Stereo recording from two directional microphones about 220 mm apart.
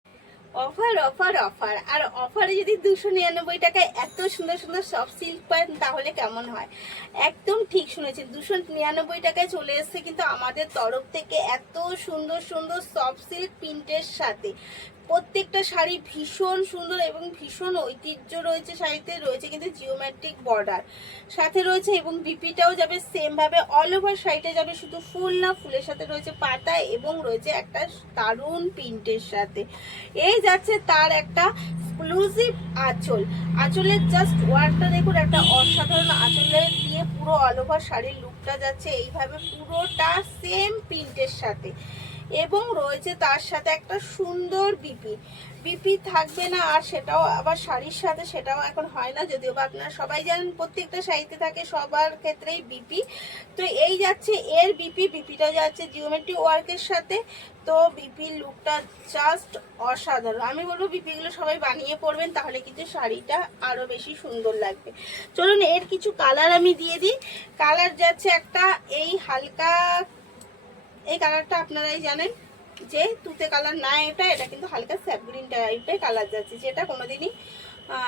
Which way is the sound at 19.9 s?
15° right (ahead or behind).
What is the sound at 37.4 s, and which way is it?
A woman's voice, 15° right (ahead or behind).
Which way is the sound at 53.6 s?
15° right (ahead or behind).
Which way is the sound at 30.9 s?
25° right (ahead or behind).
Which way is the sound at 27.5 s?
15° right (ahead or behind).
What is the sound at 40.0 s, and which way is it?
A woman's voice, 15° right (ahead or behind).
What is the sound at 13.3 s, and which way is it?
Speech, 15° right (ahead or behind).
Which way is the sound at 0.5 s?
15° right (ahead or behind).